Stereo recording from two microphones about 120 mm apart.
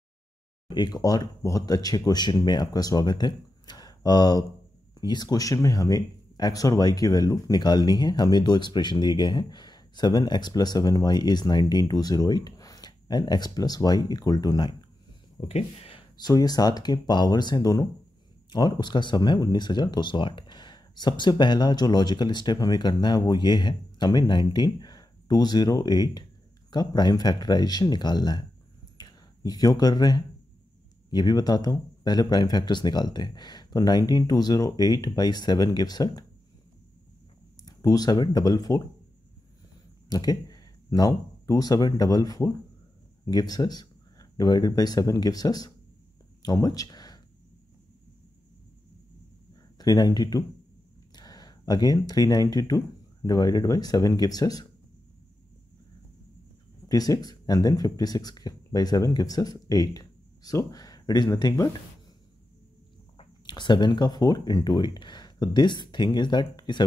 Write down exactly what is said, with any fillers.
एक और बहुत अच्छे क्वेश्चन में आपका स्वागत है। आ, इस क्वेश्चन में हमें x और y की वैल्यू निकालनी है। हमें दो एक्सप्रेशन दिए गए हैं, seven x plus seven Y is nineteen to zero eight and x plus Y equal to nine. Okay, सो ये सात के पावर्स हैं दोनों और उसका सम है उन्नीस हज़ार दो सौ आठ। सबसे पहला जो लॉजिकल स्टेप हमें करना है वो ये है, हमें नाइनटीन टू ज़ीरो एट का प्राइम फैक्टराइजेशन निकालना है। ये क्यों कर रहे हैं ये भी बताता हूँ, पहले प्राइम फैक्टर्स निकालते हैं। तो nineteen to zero eight by seven gives at to seven double four. Okay, now to seven double four gives us divided by seven gives us how much, three ninety two. Again three ninety two divided by seven gives us fifty six and then fifty-six by seven gives us eight. So it is nothing but seven का four into eight. So this thing is that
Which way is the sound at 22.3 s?
35° left (ahead or behind).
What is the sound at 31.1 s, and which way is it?
Speech, 35° left (ahead or behind).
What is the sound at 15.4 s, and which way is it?
Speech, 60° left (ahead or behind).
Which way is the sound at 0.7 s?
35° left (ahead or behind).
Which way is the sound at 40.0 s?
30° left (ahead or behind).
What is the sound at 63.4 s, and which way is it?
Speech, 40° left (ahead or behind).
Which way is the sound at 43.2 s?
30° left (ahead or behind).